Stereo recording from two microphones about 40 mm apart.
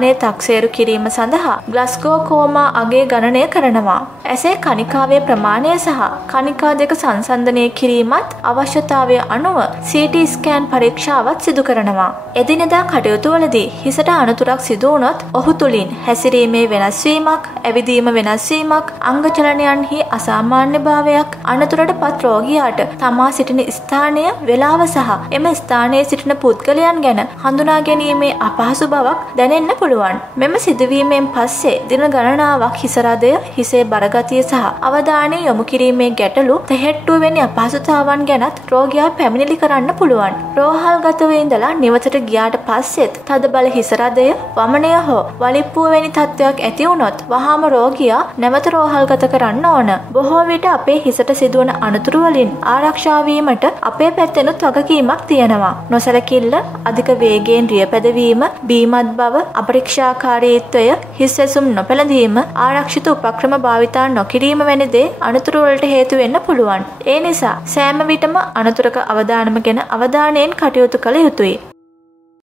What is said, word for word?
තක්සේරු කිරීම සඳහා ග්ලාස්ගෝකෝමා අගය ගණනය කරනවා. ඇසේ කණිකාවේ ප්‍රමාණය සහ කණිකා දෙක සංසන්දනය කිරීමත් අවශ්‍යතාවය අනුව සී ටී ස්කෑන් පරීක්ෂාවත් සිදු කරනවා. එදිනෙදා කටයුතුවලදී හිසට අනතුරක් සිදු වුණොත් ඔහු තුලින් හැසිරීමේ වෙනස් වීමක්, ඇවිදීම වෙනස් වීමක්, අංග චලනයන්හි අසාමාන්‍යභාවයක්, අනතුරටපත් රෝගියාට තමා සිටින ස්ථානය, වේලාව සහ එම ස්ථානයේ සිටින පුද්ගලයන් ගැන හඳුනා ගැනීමේ අපහසු බවක් දැනෙන්න පුළුවන්. මෙම සිදුවීමෙන් පස්සේ දින ගණනාවක් හිස රදය, හිසේ බරගතිය සහ අවධානය යොමු කිරීමේ ගැටලු, තෙහෙට්ටුව වැනි අපහසුතාවන් ගැනත් රෝගියා පැමිණිලි කරන්න පුළුවන්. රෝහල්ගතව ඉඳලා නිවසට ගියාට පස්සෙත් තදබල හිස රදය, වමනය හෝ වලිප්පුව වැනි තත්ත්වයක් ඇති වුණොත් වහාම රෝගියා නැවත රෝහල්ගත කරන්න ඕන. බොහෝ විට අපේ හිසට සිදුවන අනතුරු වලින් ආරක්ෂා වීමට අපේ පැත්තෙනුත් වගකීමක් තියෙනවා. නොසලකිල්ල, අධික වේගයෙන් රිය පැදවීම, බීමත් බව, අපරීක්ෂාකාරීත්වය, හිස් වැසුම් නොපැළඳීම, ආරක්ෂිත උපක්‍රම භාවිතා නොකිරීම වැනි දේ අනතුරු වලට හේතු වෙන්න පුළුවන්. ඒ නිසා සෑම විටම අනතුරක අවදානම ගැන අවධානයෙන් කටයුතු කළ යුතුයි.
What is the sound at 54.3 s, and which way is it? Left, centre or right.
A woman's voice, right.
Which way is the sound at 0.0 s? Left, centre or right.
Centre.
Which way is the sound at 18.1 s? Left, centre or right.
Centre.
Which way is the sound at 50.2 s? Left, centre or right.
Right.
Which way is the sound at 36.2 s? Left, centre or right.
Centre.